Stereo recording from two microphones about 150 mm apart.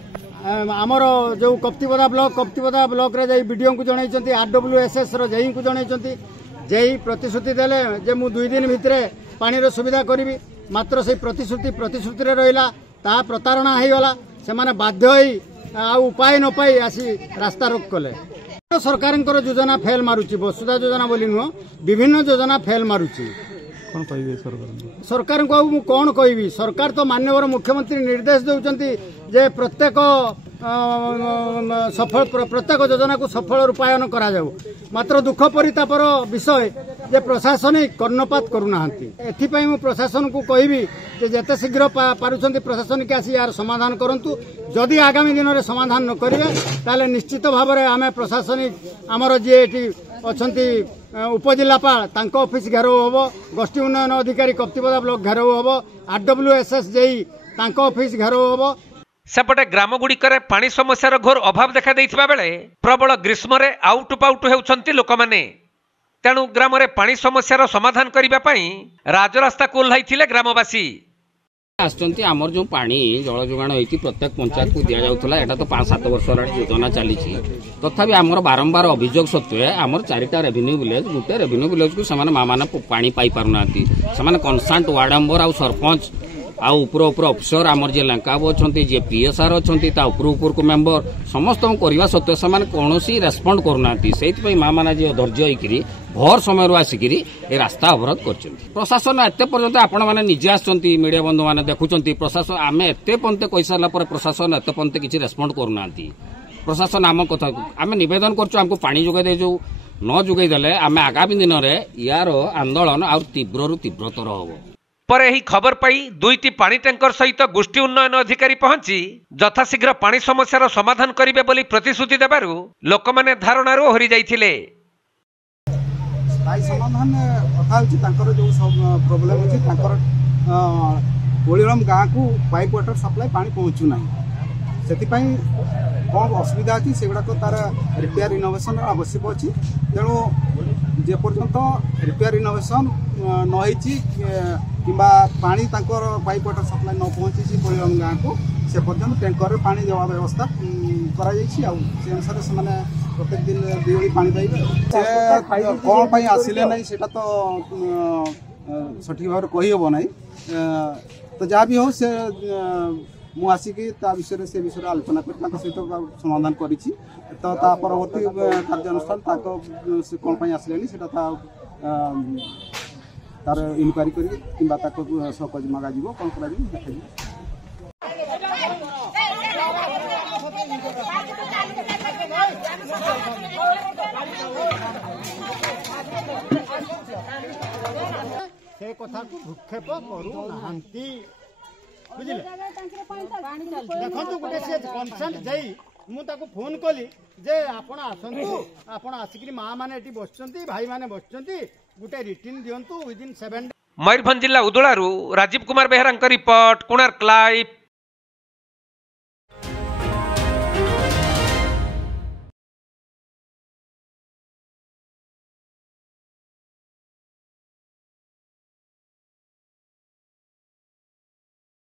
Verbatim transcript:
आमर जो Kaptipada block Kaptipada block रे जाई वीडियो को जणाई आरडब्ल्यूएसएस रो जेई को जणाई जेई प्रतिश्रुति देले जे मु दुई दिन भितरे पानी रो सुविधा करी मात्र से प्रतिश्रुति प्रतिश्रुति रे रहिला ता प्रतारणा हो गला से माने बाध्य होई आ उपाय न पाई आसी रास्ता रोक कले। सरकार योजना फेल मारुची वसुधा योजना बोली नुह विभिन्न योजना फेल मारुची कौन कहिबे सरकार सरकार को मु कौन कहबी सरकार तो माननीय मुख्यमंत्री निर्देश देउचंती जे प्रत्येक सफल प्रत्येक योजना को सफल रूपायन करा जाऊ मात्र दुख परितापर विषय जे प्रशासनिक कर्णपात करूना एथिपाई मु प्रशासन को कहबी जे जेते शीघ्र पारुछंती प्रशासन के आसी यार समाधान करंतु जदि आगामी दिन में समाधान न करिवे ताले निश्चित भाव में आम प्रशासनिक आमर जी एठी अछंती उपजिलापाल तांको ऑफिस घेराव होबो गोष्ठी उन्नयन अधिकारी कप्तिपदा ब्लॉक घेराव होबो आरडब्ल्यूएसएस जेई तांको ऑफिस घेराव होबो। सेपटे ग्रामगुड़िकर पानी समस्यार घोर अभाव देखा देइथिबा बेले प्रबल ग्रीष्म आउट पाउट हेउछंती लोक माने तेणु ग्राम में पानी समस्यार समाधान करने राजरास्ता को ओह्लाइथिले ग्रामवासी आसचंती आमर जो पानी जल जोगाण होती प्रत्येक पंचायत को दि जाउथला एटा तो पांच सात वर्ष हेलाणी योजना चली तथापि आमर बारंबार अभियोग सत्वे आमर चारिटा रेवेन्यू विलेज गोटे रेवेन्यू विलेज को सेमाने मा माने पानी पाई पारुनांती सेमाने कन्सर्ट वार्ड मेंबर आ सरपंच आ उपर उपर अफिसर आमर जे लंकाब अच्छे जे पीएसआर अच्छा उपर उपर को मेम्बर समस्त करवा सत्वे से कौन रेस्पंड करूना से माँ मैंने जी धैर्य होकर भर समय आसिक रास्ता अवरोध कर प्रशासन एत पर्यंत आपण मैंने निजे आसती मीडिया बंधु मैंने देखुं प्रशासन आम एत पंते कही सारा प्रशासन एत पंते किसी रेस्पंड करूना प्रशासन आम कथा आम नवेदन करमको पानी जोगाई जो न जोगाई देले आम आगामी दिन में यार आंदोलन आ तीव्र तीव्रतर हम पर एही खबर पाई दुईटी पानी टैंकर सहित गोष्ठी उन्नयन अधिकारी पहुंची यथाशीघ्र पानी समस्यार समाधान करिवे बोली प्रतिश्रुति देबारु लोकमाने धारणारू ओहरी जाइथिले। स्थायी समाधान कथा होची तांकर जो सब प्रॉब्लम होची तांकर कोलिरम गाँ को पाइप वाटर सप्लाई पानी पहुंचु नाही सेति पई कौन असुविधा अछि सेगुडा को तार रिपेयर इनोवेशन आवश्यक अछि तेणु जे पर्यंत रिपेयर इनोवेशन न होईची किंबा पानी तांकर पाइप वाटर सप्लाई न पहुंची कोलिरम गाँ को से पर्यंत टैंकर पानी देवा व्यवस्था करा जाइछि आ से अनुसार से माने प्रत्येक दिन दियोली पानी पाइबे से कोन पई आसिले नै सेटा तो सठिक भाव कहि होबो नै तो जा भी हो से मु आसिकी ता विषय से विषय आलोचना कर ताको सहित समाधान करिछि तो ता परवर्ती कार्यानुष्ठान ताको से कोन पई आसिलेनी सेटा ता तार इनक्वारी करी किंबा ताको सहकारी मागा जीवो कोन करा जीवो देखा से कथा को भूक्षेप करू नांती बुझिले देखंतु गुटे से कंसर्ट जाई मु ताको फोन कली जे आपण आसंतु आपण आसिकरी मां माने एटी बसचंती भाई माने बसचंती गुटे return दियंतु with in seven Mayurbhanj जिला उदुलारू राजीव कुमार बेहरा रिपोर्ट कोणार्क लाइव।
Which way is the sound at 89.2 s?
20° left (ahead or behind).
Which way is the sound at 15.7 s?
30° left (ahead or behind).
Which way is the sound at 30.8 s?
25° left (ahead or behind).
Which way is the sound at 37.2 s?
25° left (ahead or behind).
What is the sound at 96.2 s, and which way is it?
A man's voice, 20° left (ahead or behind).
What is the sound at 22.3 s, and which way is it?
Speech, 25° left (ahead or behind).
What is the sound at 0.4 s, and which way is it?
Speech, 30° left (ahead or behind).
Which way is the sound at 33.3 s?
15° left (ahead or behind).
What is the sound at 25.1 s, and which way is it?
Speech, 25° left (ahead or behind).